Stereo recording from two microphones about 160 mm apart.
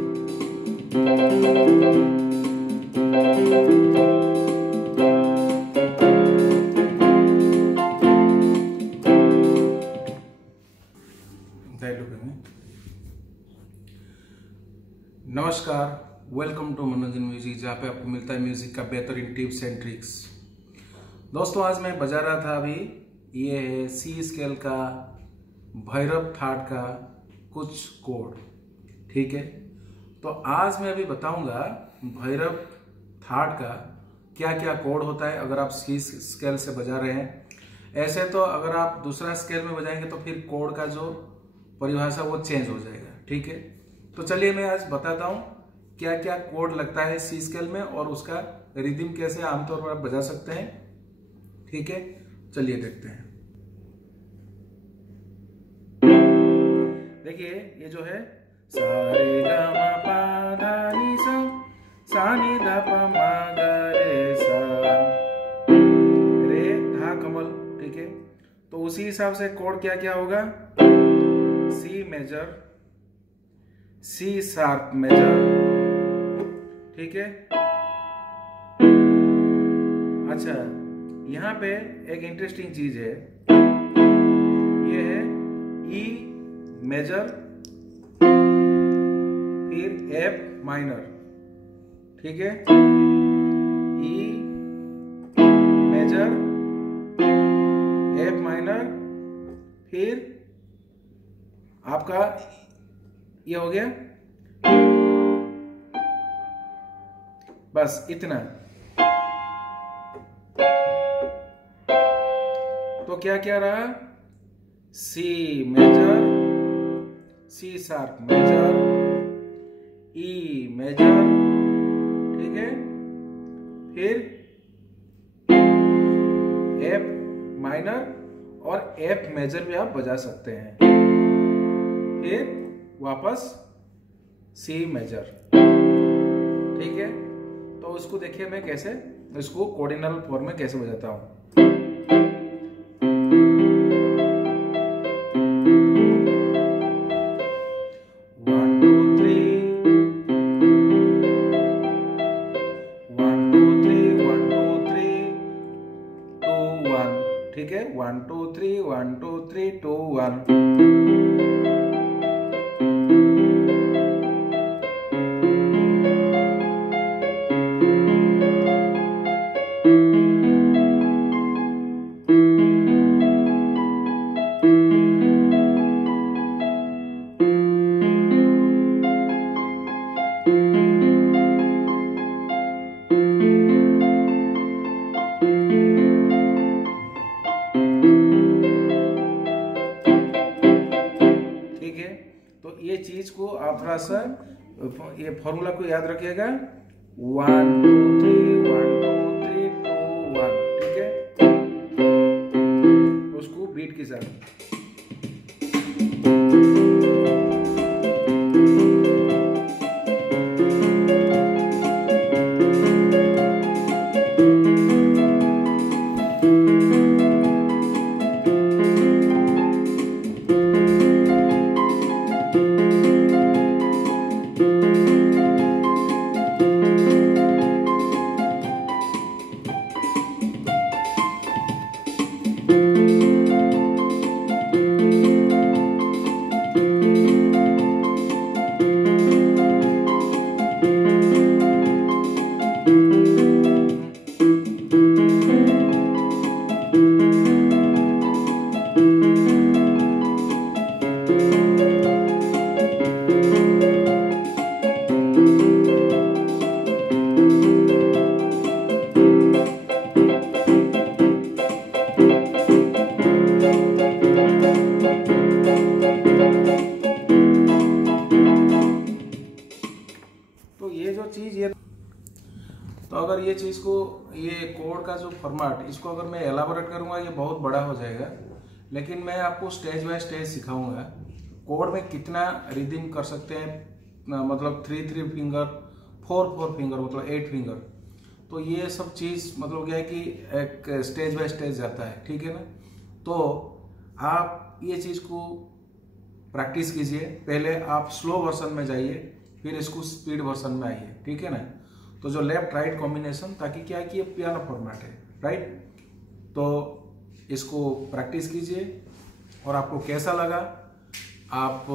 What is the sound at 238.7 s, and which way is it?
Music, 35° right (ahead or behind).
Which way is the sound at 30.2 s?
10° left (ahead or behind).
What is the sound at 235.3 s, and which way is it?
Music, 45° left (ahead or behind).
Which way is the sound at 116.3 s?
40° right (ahead or behind).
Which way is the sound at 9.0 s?
30° left (ahead or behind).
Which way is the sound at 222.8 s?
25° right (ahead or behind).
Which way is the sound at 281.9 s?
5° left (ahead or behind).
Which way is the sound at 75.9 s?
35° left (ahead or behind).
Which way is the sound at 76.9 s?
Centre (ahead or behind).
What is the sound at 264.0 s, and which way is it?
Music, 35° right (ahead or behind).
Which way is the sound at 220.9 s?
20° right (ahead or behind).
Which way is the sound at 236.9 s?
40° right (ahead or behind).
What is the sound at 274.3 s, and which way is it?
A man's voice, centre (ahead or behind).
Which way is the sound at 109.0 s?
35° left (ahead or behind).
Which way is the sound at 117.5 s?
Centre (ahead or behind).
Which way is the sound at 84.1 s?
35° left (ahead or behind).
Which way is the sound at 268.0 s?
30° right (ahead or behind).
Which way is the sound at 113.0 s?
Centre (ahead or behind).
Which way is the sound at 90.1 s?
10° left (ahead or behind).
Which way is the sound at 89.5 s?
5° left (ahead or behind).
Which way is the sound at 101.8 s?
Centre (ahead or behind).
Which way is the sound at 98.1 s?
Centre (ahead or behind).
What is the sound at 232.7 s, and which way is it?
Music, 30° right (ahead or behind).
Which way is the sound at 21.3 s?
10° left (ahead or behind).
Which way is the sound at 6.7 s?
40° right (ahead or behind).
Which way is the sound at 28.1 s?
5° left (ahead or behind).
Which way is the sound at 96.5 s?
30° left (ahead or behind).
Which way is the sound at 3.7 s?
30° left (ahead or behind).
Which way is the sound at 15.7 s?
5° left (ahead or behind).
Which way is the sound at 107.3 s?
Centre (ahead or behind).